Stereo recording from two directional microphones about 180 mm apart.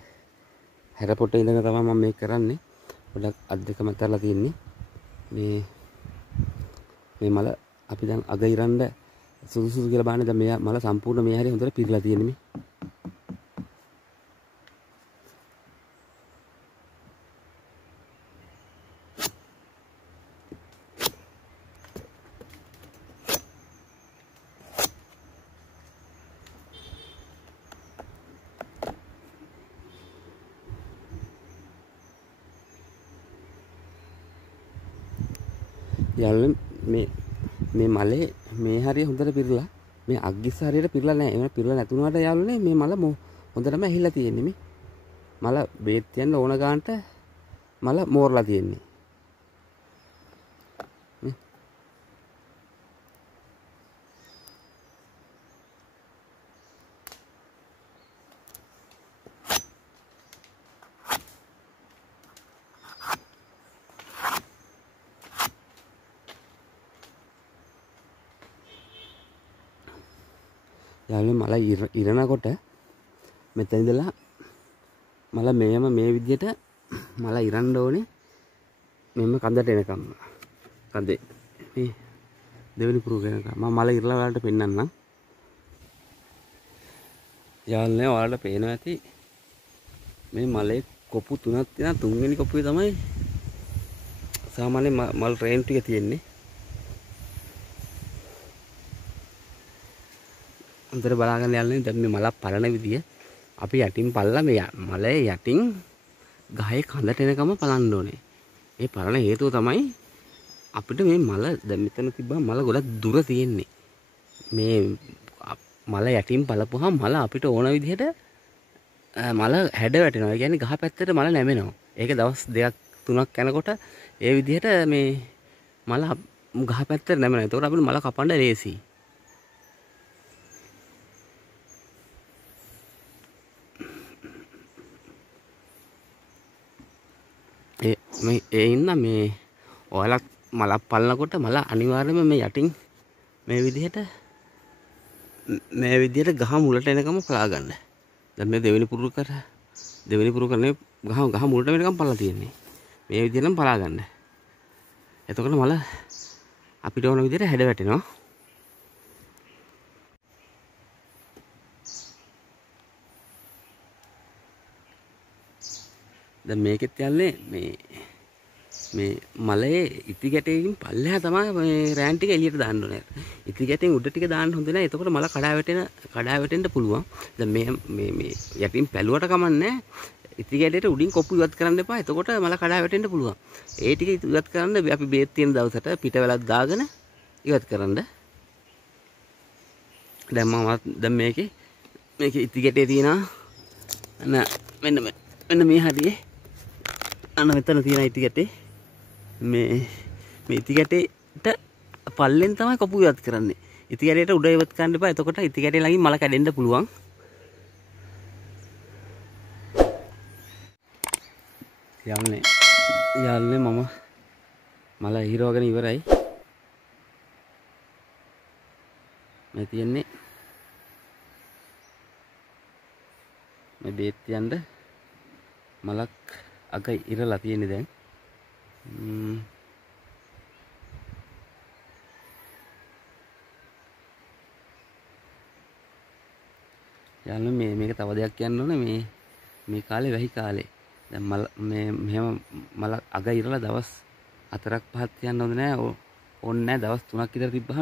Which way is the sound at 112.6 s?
Centre (ahead or behind).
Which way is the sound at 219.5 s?
5° right (ahead or behind).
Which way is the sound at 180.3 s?
5° right (ahead or behind).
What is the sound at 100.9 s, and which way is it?
Speech, 5° left (ahead or behind).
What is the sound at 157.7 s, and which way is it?
Speech, 5° right (ahead or behind).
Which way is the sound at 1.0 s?
20° left (ahead or behind).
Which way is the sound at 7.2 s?
25° left (ahead or behind).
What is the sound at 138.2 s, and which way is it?
Speech, 5° right (ahead or behind).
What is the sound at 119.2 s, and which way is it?
Speech, 5° right (ahead or behind).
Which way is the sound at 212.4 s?
Centre (ahead or behind).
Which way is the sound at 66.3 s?
5° right (ahead or behind).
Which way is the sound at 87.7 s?
Centre (ahead or behind).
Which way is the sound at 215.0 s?
10° right (ahead or behind).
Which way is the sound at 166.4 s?
5° right (ahead or behind).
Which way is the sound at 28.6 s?
10° left (ahead or behind).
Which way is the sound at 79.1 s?
10° left (ahead or behind).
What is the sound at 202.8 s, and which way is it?
Speech, centre (ahead or behind).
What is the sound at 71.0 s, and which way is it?
Speech, 25° left (ahead or behind).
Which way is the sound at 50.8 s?
5° left (ahead or behind).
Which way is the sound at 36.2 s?
25° left (ahead or behind).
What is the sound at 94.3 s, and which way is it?
Speech, 5° left (ahead or behind).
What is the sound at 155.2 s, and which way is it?
Speech, centre (ahead or behind).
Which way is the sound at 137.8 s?
10° right (ahead or behind).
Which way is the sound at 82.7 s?
15° left (ahead or behind).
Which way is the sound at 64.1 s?
10° left (ahead or behind).